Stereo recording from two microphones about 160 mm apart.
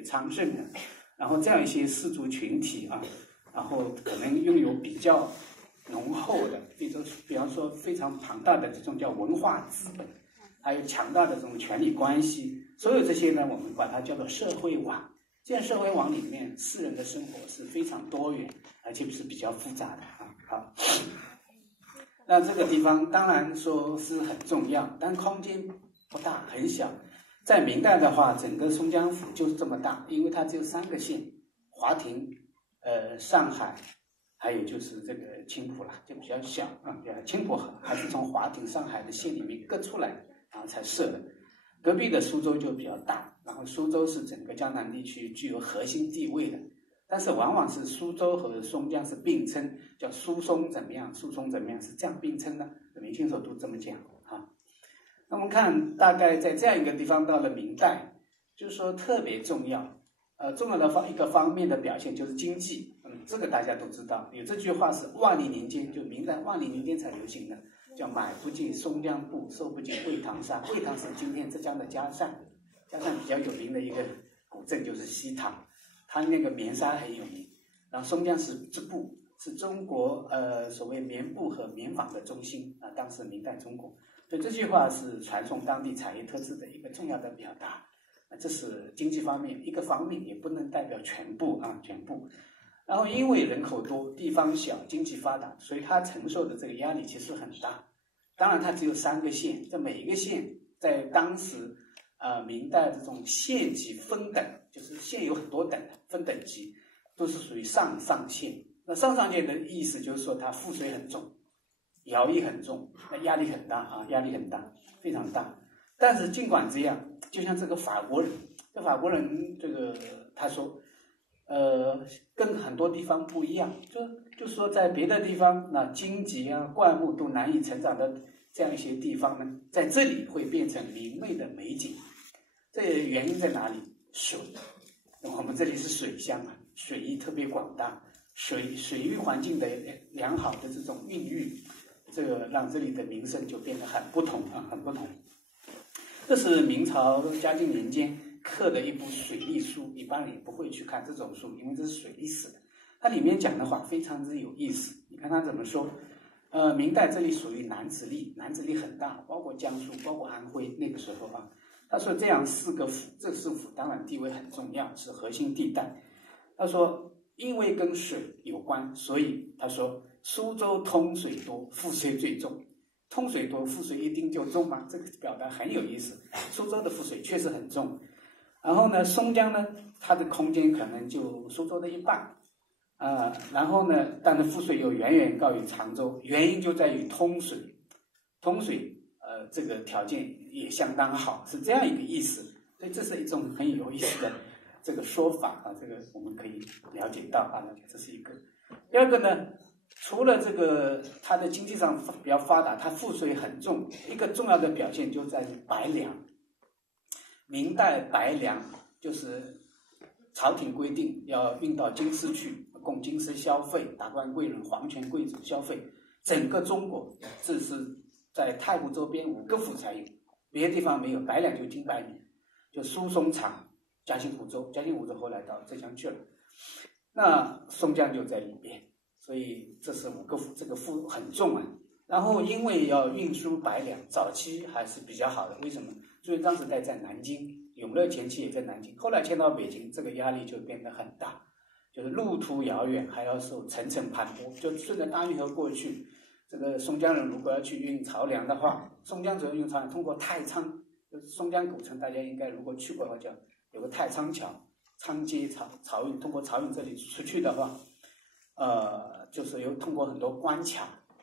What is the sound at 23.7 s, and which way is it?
A man's voice, 40° right (ahead or behind).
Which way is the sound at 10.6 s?
40° right (ahead or behind).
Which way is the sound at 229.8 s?
40° right (ahead or behind).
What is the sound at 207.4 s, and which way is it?
A man's voice, 35° right (ahead or behind).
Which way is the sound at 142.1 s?
35° right (ahead or behind).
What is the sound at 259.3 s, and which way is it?
A man's voice, 40° right (ahead or behind).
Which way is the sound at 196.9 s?
35° right (ahead or behind).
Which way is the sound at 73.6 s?
30° right (ahead or behind).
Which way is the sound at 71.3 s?
35° right (ahead or behind).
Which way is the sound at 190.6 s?
35° right (ahead or behind).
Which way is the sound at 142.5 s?
35° right (ahead or behind).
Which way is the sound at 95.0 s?
35° right (ahead or behind).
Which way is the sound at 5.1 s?
40° right (ahead or behind).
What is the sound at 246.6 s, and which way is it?
A man's voice, 40° right (ahead or behind).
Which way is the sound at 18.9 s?
40° right (ahead or behind).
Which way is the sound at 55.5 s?
35° right (ahead or behind).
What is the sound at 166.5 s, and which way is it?
A man's voice, 40° right (ahead or behind).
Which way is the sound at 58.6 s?
35° right (ahead or behind).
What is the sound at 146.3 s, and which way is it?
Speech, 35° right (ahead or behind).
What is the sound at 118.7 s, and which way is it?
A man's voice, 35° right (ahead or behind).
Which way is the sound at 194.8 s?
35° right (ahead or behind).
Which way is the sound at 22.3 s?
40° right (ahead or behind).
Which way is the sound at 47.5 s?
35° right (ahead or behind).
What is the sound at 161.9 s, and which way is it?
Speech, 35° right (ahead or behind).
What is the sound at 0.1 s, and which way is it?
A man's voice, 60° right (ahead or behind).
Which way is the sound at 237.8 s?
40° right (ahead or behind).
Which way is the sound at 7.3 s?
40° right (ahead or behind).